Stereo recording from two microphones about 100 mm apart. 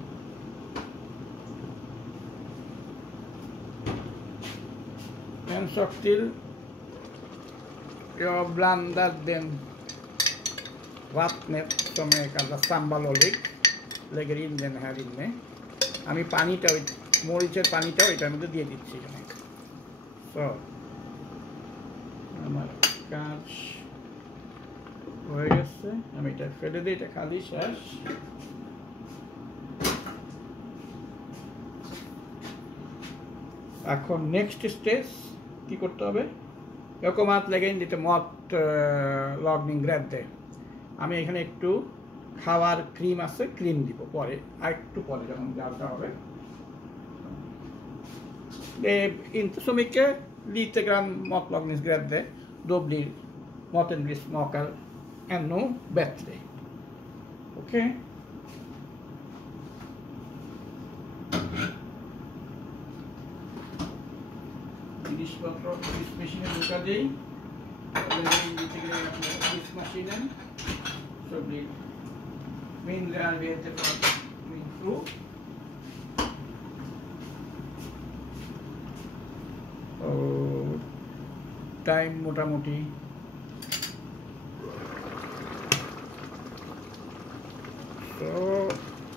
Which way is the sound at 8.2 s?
35° left (ahead or behind).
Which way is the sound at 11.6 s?
40° left (ahead or behind).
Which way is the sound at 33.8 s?
5° left (ahead or behind).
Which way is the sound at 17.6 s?
25° left (ahead or behind).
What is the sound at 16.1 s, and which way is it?
Cutlery, 20° left (ahead or behind).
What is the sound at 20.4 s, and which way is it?
Cutlery, 20° left (ahead or behind).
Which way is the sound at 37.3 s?
15° left (ahead or behind).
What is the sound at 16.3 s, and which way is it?
Speech, 35° left (ahead or behind).